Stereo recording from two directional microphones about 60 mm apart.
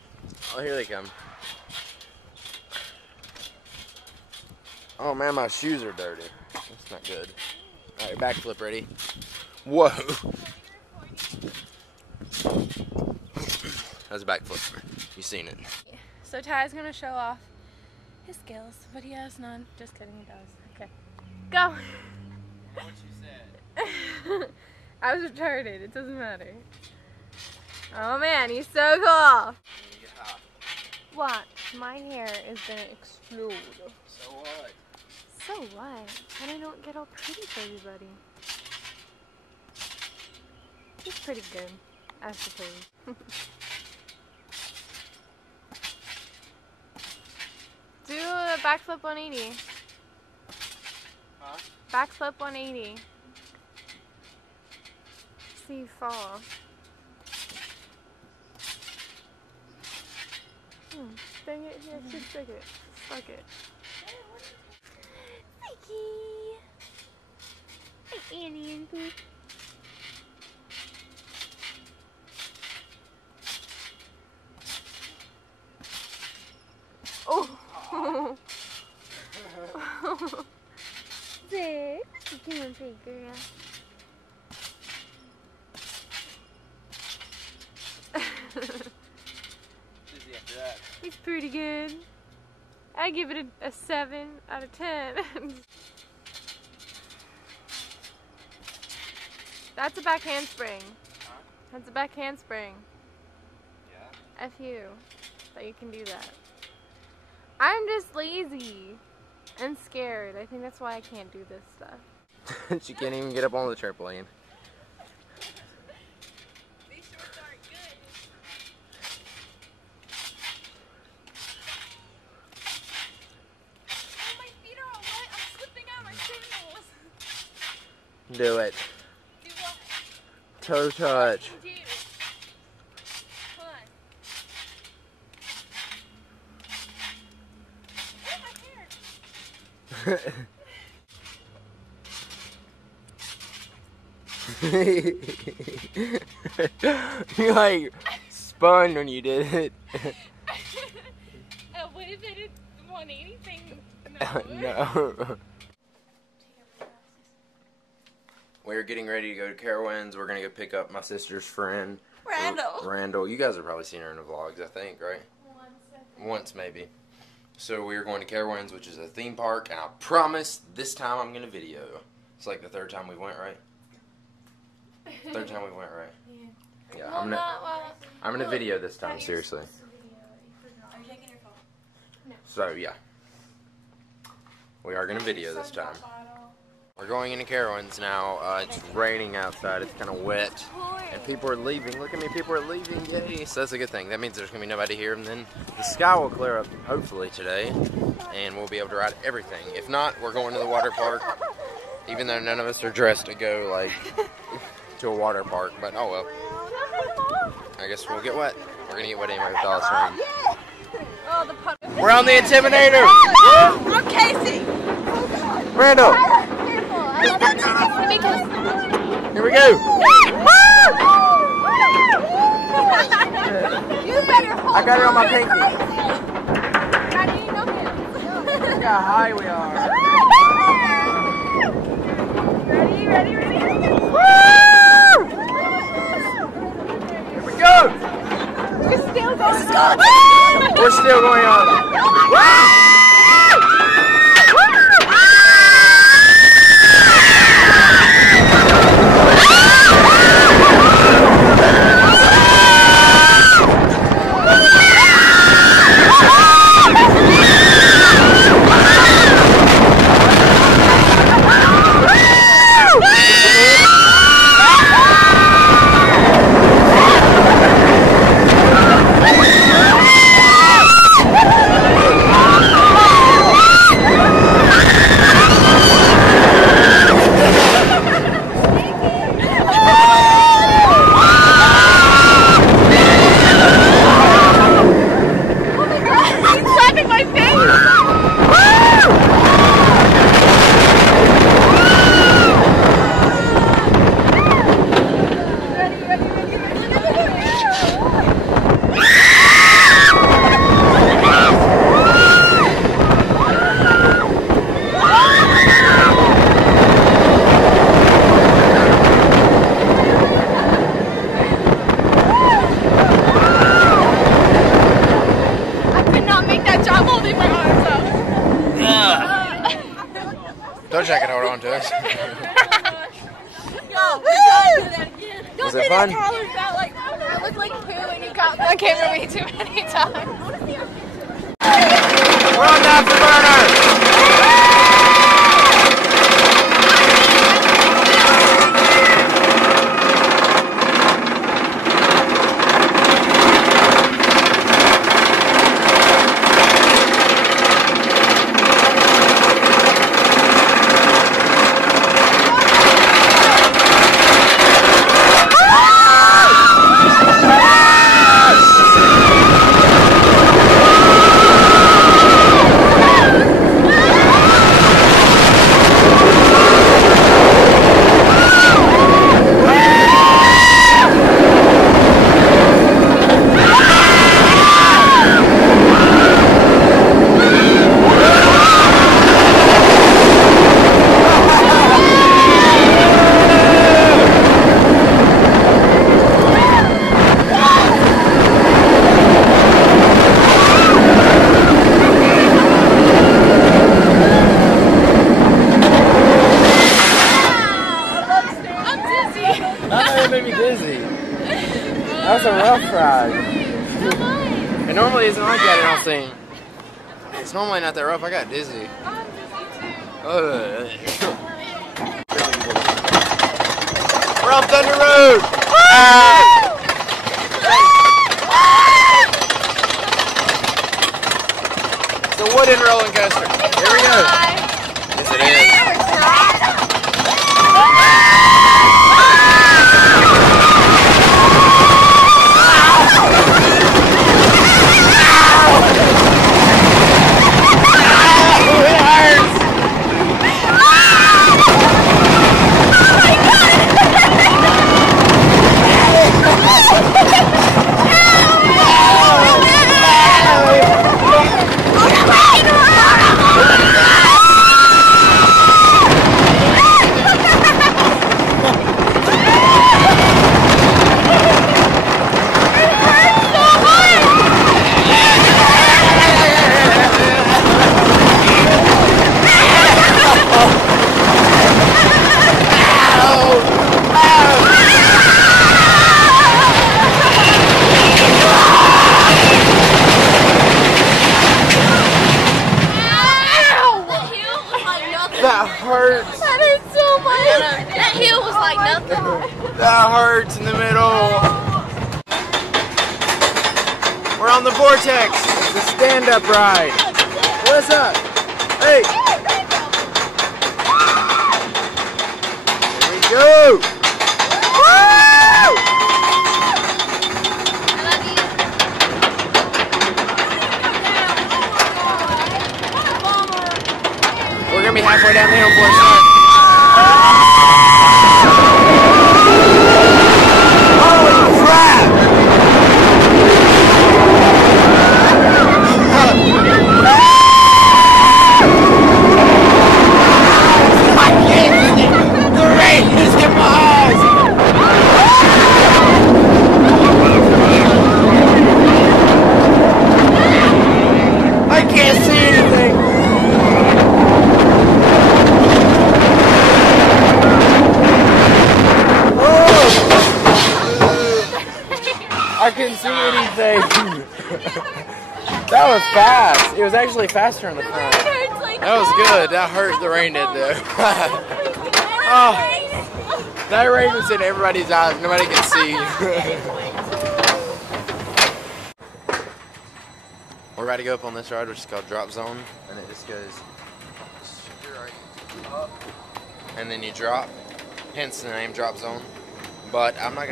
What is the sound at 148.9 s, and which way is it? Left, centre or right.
Speech, centre.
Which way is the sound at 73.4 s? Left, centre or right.
Centre.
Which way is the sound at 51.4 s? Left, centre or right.
Centre.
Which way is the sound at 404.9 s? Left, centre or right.
Left.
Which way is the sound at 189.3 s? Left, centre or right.
Left.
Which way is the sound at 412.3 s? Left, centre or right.
Right.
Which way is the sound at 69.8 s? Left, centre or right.
Centre.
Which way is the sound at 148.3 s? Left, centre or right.
Left.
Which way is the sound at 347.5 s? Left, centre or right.
Centre.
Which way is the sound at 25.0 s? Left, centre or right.
Centre.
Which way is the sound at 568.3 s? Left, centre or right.
Centre.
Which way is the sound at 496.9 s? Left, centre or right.
Centre.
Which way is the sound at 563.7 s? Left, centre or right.
Centre.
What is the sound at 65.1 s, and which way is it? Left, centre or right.
Dog, centre.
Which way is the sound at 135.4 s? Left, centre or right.
Centre.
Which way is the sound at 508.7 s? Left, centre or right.
Centre.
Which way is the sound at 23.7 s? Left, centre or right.
Centre.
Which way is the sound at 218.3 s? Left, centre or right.
Centre.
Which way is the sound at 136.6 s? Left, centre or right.
Centre.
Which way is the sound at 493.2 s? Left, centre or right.
Right.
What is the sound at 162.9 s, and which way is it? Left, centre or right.
Speech, left.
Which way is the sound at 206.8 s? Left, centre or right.
Left.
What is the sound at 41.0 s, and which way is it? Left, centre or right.
Speech, centre.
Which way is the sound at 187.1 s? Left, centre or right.
Centre.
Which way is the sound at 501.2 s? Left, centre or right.
Left.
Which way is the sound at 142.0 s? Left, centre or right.
Centre.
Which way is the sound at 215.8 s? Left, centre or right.
Left.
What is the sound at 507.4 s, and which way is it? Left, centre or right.
Jackhammer, centre.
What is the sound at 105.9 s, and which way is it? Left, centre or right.
Speech, centre.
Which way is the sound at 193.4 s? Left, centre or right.
Centre.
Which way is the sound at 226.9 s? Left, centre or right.
Centre.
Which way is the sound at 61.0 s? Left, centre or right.
Centre.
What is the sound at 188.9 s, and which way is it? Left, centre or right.
Speech, left.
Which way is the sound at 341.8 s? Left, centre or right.
Right.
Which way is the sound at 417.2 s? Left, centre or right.
Centre.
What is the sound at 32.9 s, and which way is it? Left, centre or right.
Cutlery, right.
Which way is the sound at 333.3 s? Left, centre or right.
Centre.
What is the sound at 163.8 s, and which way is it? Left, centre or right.
Speech, centre.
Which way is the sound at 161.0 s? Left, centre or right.
Left.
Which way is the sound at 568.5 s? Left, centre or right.
Centre.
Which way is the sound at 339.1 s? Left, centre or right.
Left.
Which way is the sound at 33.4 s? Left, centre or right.
Left.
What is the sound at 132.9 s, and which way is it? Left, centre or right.
Filing, centre.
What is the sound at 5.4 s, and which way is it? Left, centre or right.
Speech, left.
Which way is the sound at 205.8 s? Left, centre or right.
Centre.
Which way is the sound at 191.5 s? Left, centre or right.
Left.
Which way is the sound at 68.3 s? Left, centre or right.
Centre.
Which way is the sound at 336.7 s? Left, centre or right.
Centre.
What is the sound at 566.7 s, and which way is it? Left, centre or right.
Vehicle, right.